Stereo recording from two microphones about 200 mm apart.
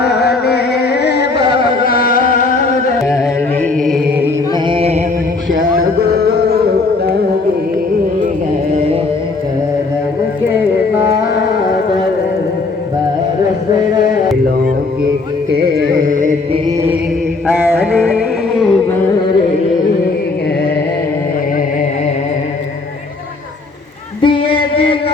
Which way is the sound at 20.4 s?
55° left (ahead or behind).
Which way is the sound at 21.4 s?
45° left (ahead or behind).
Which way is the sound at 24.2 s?
25° left (ahead or behind).